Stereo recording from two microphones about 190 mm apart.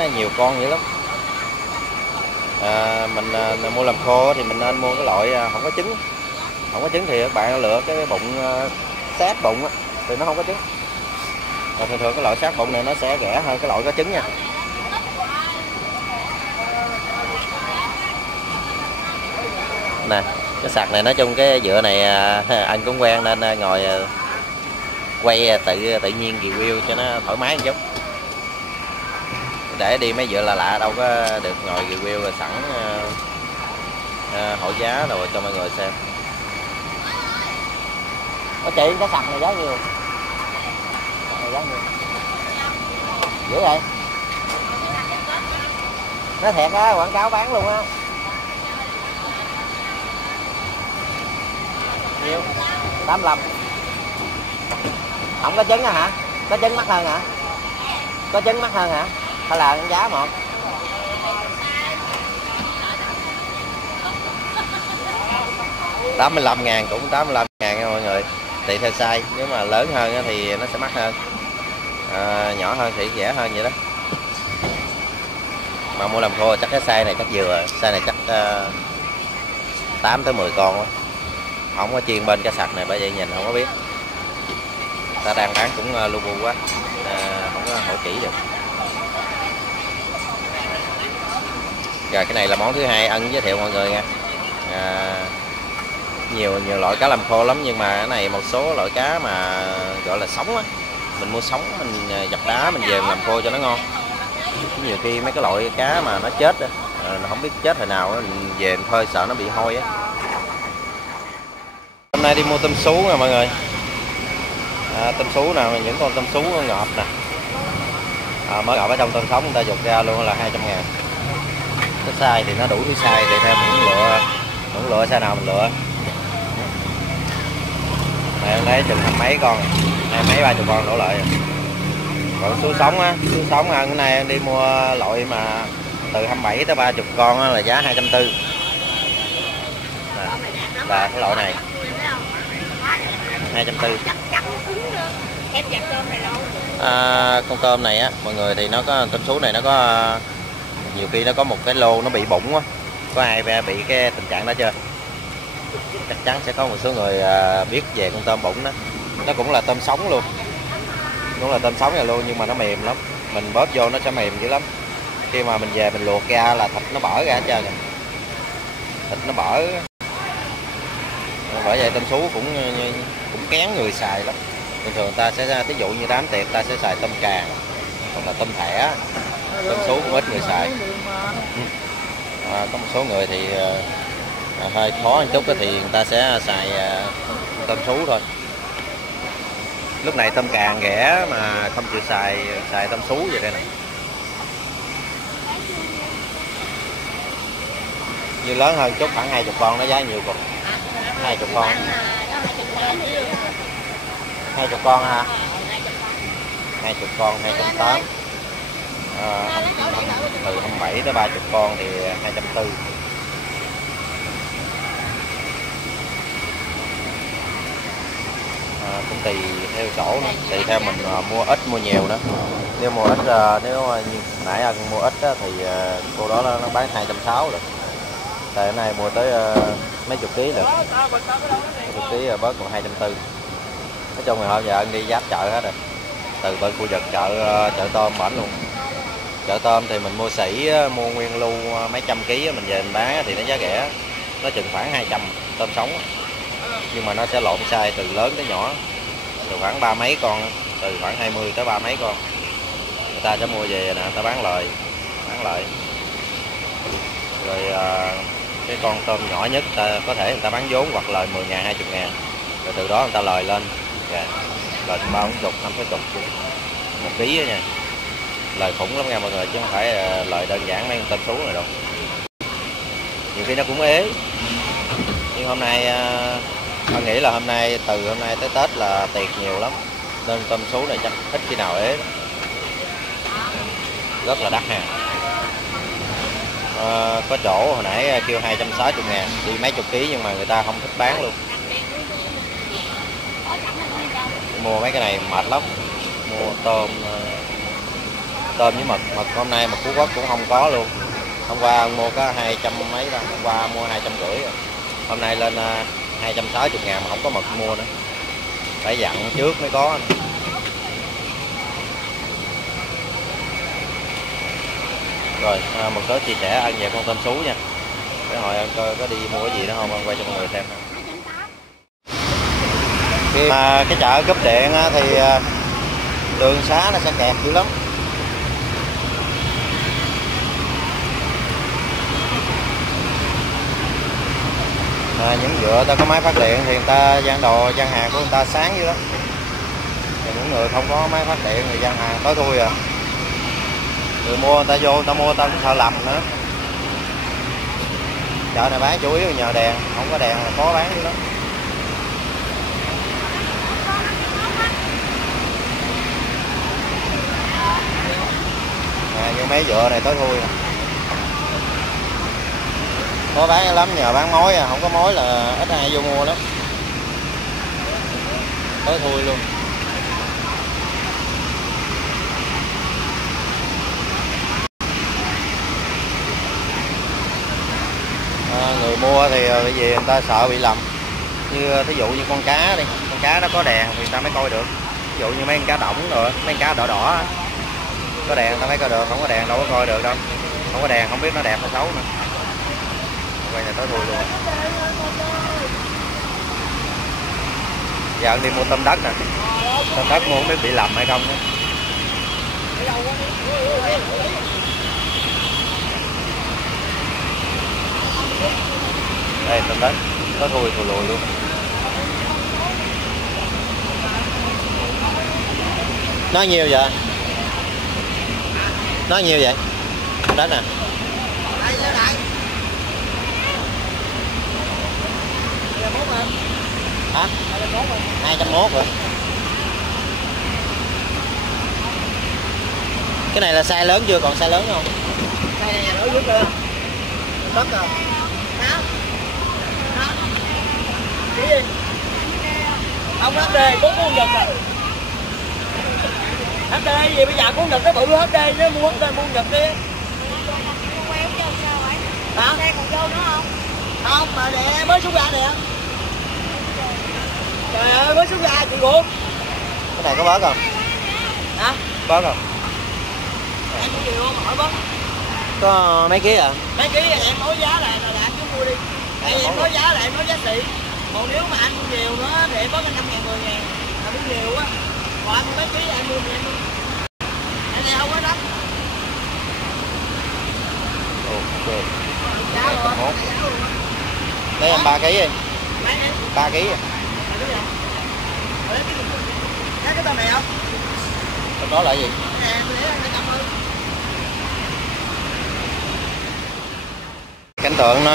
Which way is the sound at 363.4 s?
25° right (ahead or behind).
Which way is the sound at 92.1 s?
Centre (ahead or behind).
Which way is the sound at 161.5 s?
15° right (ahead or behind).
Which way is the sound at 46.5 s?
15° right (ahead or behind).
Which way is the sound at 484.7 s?
20° right (ahead or behind).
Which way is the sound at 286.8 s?
5° right (ahead or behind).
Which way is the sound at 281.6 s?
5° right (ahead or behind).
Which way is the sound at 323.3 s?
15° right (ahead or behind).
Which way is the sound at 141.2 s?
10° right (ahead or behind).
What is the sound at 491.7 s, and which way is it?
Speech, 25° right (ahead or behind).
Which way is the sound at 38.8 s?
20° right (ahead or behind).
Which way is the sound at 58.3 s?
15° right (ahead or behind).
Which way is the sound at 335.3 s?
15° right (ahead or behind).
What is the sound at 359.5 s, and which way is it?
Speech, 15° right (ahead or behind).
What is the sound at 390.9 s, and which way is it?
Speech, 5° right (ahead or behind).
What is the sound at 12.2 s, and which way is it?
Speech, 5° right (ahead or behind).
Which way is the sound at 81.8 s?
10° right (ahead or behind).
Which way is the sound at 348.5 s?
15° right (ahead or behind).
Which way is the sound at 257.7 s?
10° right (ahead or behind).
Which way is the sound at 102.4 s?
Centre (ahead or behind).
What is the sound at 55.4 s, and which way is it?
Speech, 20° right (ahead or behind).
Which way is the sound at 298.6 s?
5° right (ahead or behind).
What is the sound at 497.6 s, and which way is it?
Speech, 15° right (ahead or behind).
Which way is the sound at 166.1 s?
15° right (ahead or behind).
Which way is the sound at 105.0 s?
10° left (ahead or behind).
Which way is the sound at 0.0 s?
Centre (ahead or behind).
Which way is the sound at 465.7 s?
35° right (ahead or behind).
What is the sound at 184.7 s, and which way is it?
Speech, 30° right (ahead or behind).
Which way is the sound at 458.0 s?
15° right (ahead or behind).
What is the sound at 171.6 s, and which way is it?
Speech, 15° right (ahead or behind).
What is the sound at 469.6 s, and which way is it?
Speech, 30° right (ahead or behind).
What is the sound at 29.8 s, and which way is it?
Speech, centre (ahead or behind).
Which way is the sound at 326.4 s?
10° right (ahead or behind).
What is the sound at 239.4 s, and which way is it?
Speech, centre (ahead or behind).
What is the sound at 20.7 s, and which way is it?
Speech, 5° right (ahead or behind).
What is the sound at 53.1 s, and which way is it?
Speech, 20° right (ahead or behind).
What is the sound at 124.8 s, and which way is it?
Speech, 10° right (ahead or behind).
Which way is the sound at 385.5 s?
10° right (ahead or behind).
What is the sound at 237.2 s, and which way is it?
Speech, centre (ahead or behind).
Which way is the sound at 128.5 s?
10° right (ahead or behind).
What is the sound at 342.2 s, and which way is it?
Speech, 15° right (ahead or behind).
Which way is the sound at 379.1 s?
15° right (ahead or behind).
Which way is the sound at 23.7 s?
10° right (ahead or behind).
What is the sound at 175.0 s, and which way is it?
Speech, 20° right (ahead or behind).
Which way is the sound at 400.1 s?
Centre (ahead or behind).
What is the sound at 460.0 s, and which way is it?
Speech, 15° right (ahead or behind).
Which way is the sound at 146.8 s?
20° right (ahead or behind).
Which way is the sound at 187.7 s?
20° right (ahead or behind).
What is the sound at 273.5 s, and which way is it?
Speech, centre (ahead or behind).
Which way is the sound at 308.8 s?
5° left (ahead or behind).